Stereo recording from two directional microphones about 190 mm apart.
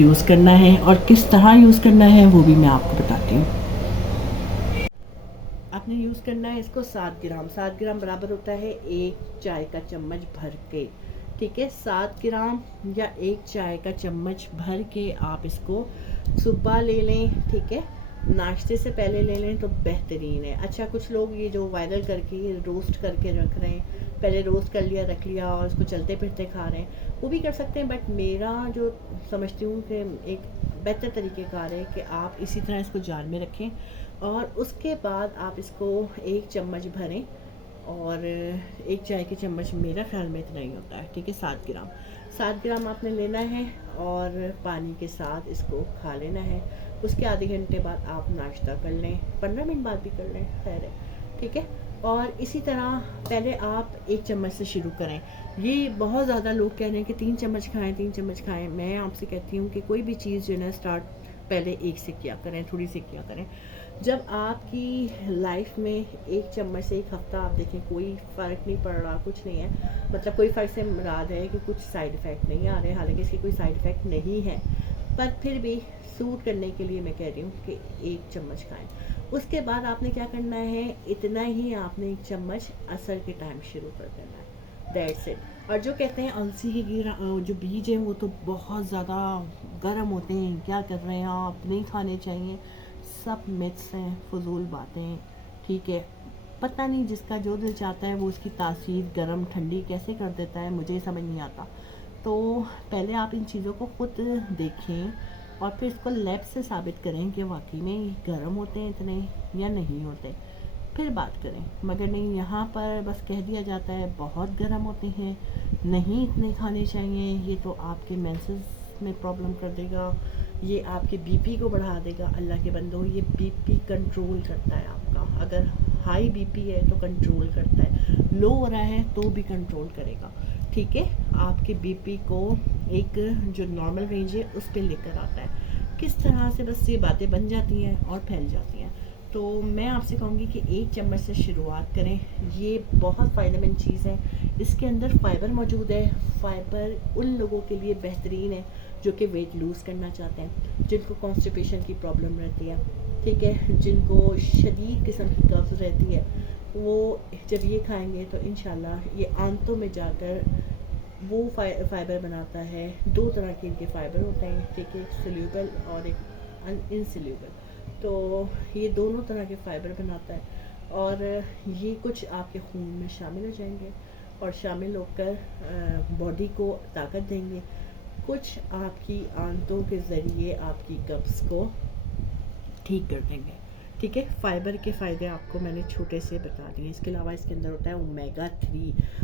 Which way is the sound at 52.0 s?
50° left (ahead or behind).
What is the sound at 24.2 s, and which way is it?
Speech, 50° left (ahead or behind).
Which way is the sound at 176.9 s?
45° left (ahead or behind).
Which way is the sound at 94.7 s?
20° left (ahead or behind).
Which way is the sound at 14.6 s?
30° left (ahead or behind).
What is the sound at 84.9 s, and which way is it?
A woman's voice, 45° left (ahead or behind).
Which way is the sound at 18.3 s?
50° left (ahead or behind).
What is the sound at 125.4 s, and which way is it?
Speech, 40° left (ahead or behind).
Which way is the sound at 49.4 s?
45° left (ahead or behind).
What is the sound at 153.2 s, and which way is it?
A woman's voice, 45° left (ahead or behind).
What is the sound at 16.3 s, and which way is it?
Speech, 55° left (ahead or behind).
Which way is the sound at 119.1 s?
25° left (ahead or behind).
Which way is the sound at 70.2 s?
50° left (ahead or behind).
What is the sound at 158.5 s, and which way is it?
A woman's voice, 45° left (ahead or behind).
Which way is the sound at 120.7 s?
45° left (ahead or behind).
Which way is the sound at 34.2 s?
45° left (ahead or behind).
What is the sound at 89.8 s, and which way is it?
Speech, 25° left (ahead or behind).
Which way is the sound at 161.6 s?
45° left (ahead or behind).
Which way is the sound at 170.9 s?
45° left (ahead or behind).